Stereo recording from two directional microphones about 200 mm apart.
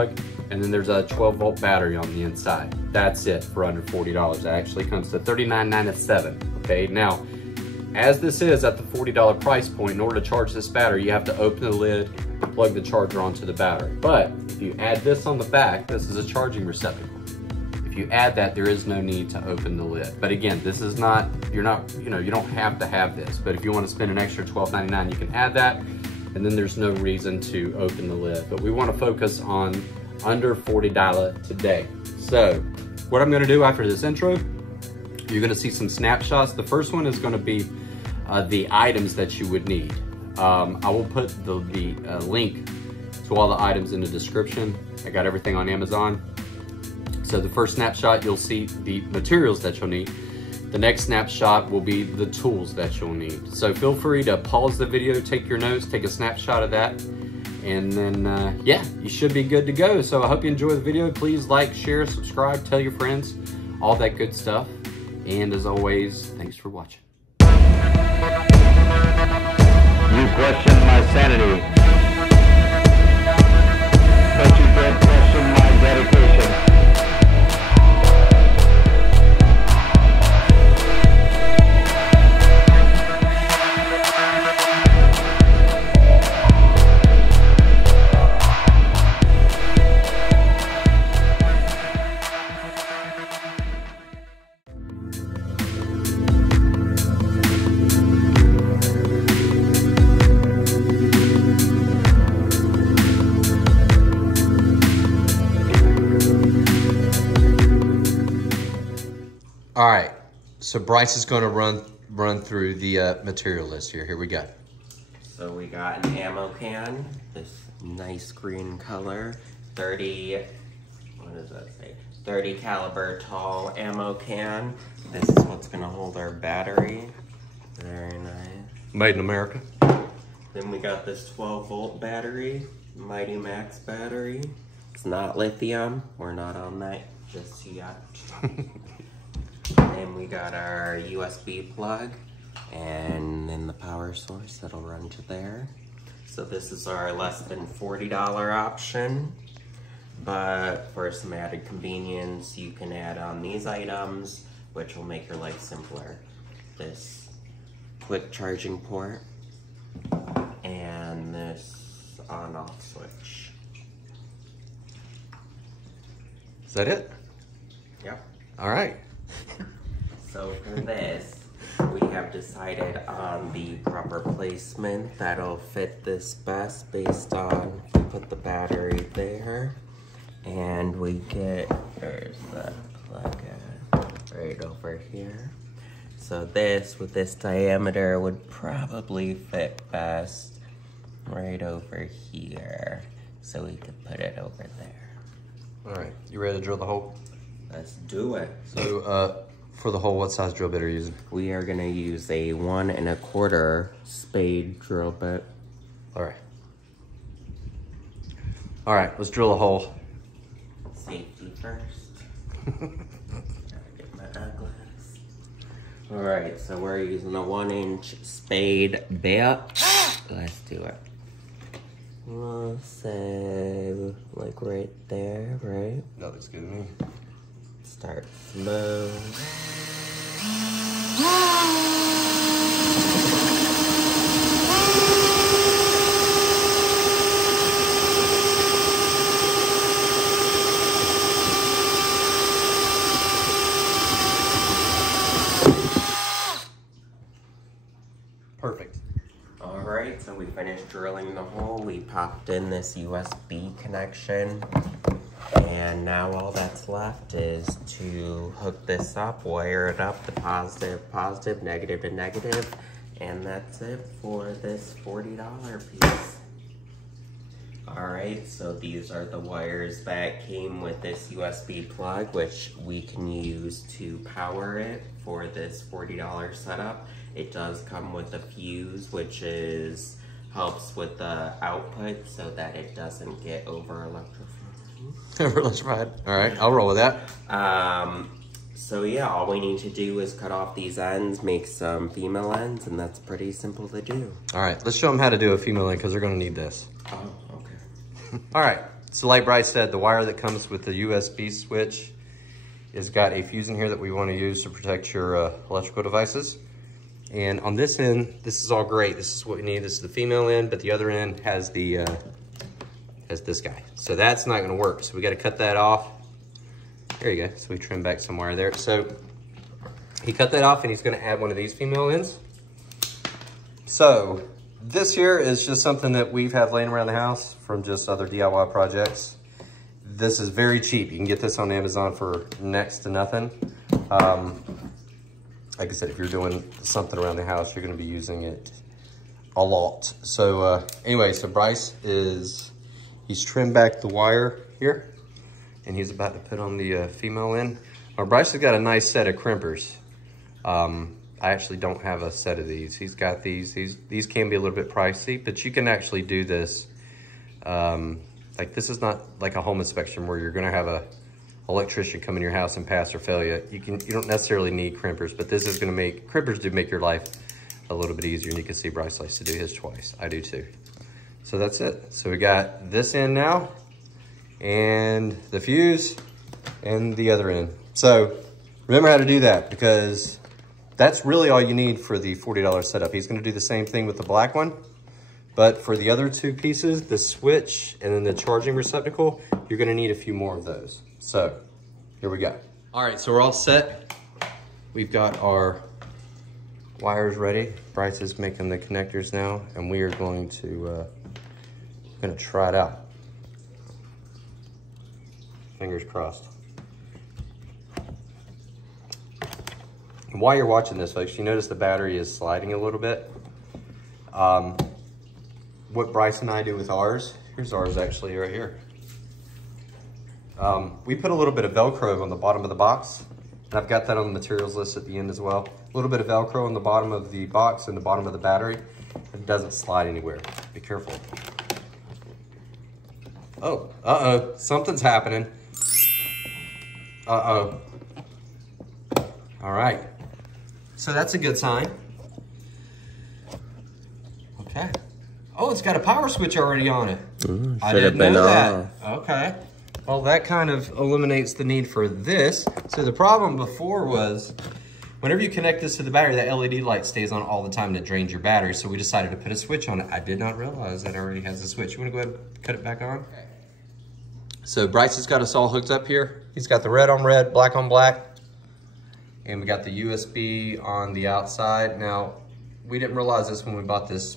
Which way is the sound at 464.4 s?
20° right (ahead or behind).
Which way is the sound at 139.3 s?
5° right (ahead or behind).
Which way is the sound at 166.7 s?
15° right (ahead or behind).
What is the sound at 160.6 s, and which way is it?
Music, 10° right (ahead or behind).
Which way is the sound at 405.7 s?
10° right (ahead or behind).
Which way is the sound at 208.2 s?
10° right (ahead or behind).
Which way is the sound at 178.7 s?
5° right (ahead or behind).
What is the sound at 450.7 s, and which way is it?
Speech, centre (ahead or behind).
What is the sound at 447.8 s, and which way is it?
Speech, 20° right (ahead or behind).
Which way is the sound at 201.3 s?
5° left (ahead or behind).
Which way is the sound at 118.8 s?
Centre (ahead or behind).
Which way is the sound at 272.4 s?
20° right (ahead or behind).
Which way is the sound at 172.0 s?
5° right (ahead or behind).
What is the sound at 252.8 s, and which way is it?
Speech, 5° right (ahead or behind).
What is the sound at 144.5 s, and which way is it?
Speech, 15° right (ahead or behind).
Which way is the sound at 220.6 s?
50° right (ahead or behind).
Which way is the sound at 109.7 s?
20° right (ahead or behind).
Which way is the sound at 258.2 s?
5° right (ahead or behind).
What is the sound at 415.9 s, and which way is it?
Speech, 10° right (ahead or behind).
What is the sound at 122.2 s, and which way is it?
Speech, 5° right (ahead or behind).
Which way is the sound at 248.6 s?
15° right (ahead or behind).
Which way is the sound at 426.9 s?
5° right (ahead or behind).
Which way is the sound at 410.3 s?
10° right (ahead or behind).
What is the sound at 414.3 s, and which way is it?
Speech, 10° right (ahead or behind).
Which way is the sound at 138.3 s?
10° right (ahead or behind).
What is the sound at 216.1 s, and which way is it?
Mantra, 5° right (ahead or behind).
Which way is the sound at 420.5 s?
10° right (ahead or behind).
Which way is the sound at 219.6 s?
35° right (ahead or behind).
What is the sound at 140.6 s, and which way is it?
Speech, 5° right (ahead or behind).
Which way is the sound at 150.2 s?
5° right (ahead or behind).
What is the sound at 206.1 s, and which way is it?
Speech, 15° right (ahead or behind).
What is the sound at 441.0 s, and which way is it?
Speech, 10° right (ahead or behind).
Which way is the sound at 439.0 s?
5° right (ahead or behind).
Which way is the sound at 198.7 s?
15° right (ahead or behind).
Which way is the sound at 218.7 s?
50° right (ahead or behind).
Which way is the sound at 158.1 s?
5° right (ahead or behind).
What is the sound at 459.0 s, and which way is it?
Speech, 5° right (ahead or behind).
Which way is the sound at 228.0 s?
5° right (ahead or behind).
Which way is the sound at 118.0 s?
Centre (ahead or behind).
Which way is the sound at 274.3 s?
10° right (ahead or behind).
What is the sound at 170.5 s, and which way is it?
A man's voice, 25° right (ahead or behind).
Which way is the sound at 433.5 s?
5° right (ahead or behind).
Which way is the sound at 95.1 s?
Centre (ahead or behind).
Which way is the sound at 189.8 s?
5° right (ahead or behind).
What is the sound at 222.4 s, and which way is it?
Mantra, 5° right (ahead or behind).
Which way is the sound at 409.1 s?
Centre (ahead or behind).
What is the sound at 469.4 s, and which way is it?
Speech, 10° right (ahead or behind).